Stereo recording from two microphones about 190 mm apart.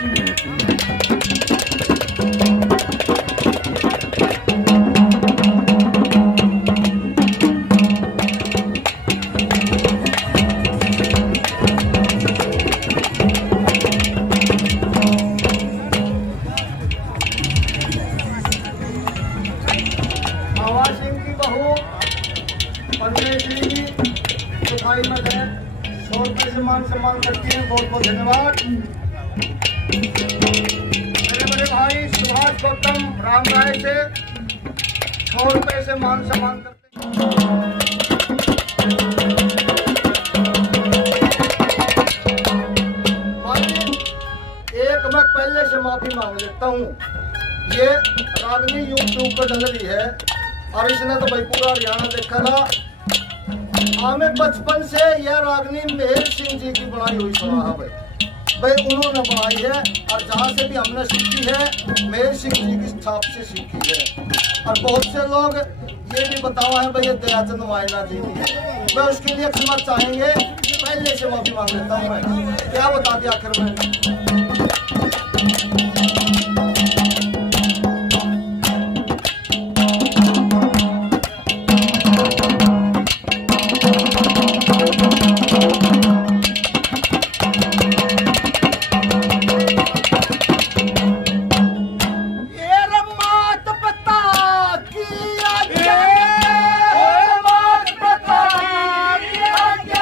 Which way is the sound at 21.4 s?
70° left (ahead or behind).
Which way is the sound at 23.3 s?
75° left (ahead or behind).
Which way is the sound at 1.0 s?
35° left (ahead or behind).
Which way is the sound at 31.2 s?
45° left (ahead or behind).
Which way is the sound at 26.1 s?
60° left (ahead or behind).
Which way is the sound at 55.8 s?
30° right (ahead or behind).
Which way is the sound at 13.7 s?
15° left (ahead or behind).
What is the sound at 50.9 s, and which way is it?
Speech, 25° right (ahead or behind).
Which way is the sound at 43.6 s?
35° right (ahead or behind).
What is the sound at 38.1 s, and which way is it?
Music, 20° left (ahead or behind).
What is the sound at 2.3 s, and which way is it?
Music, 20° left (ahead or behind).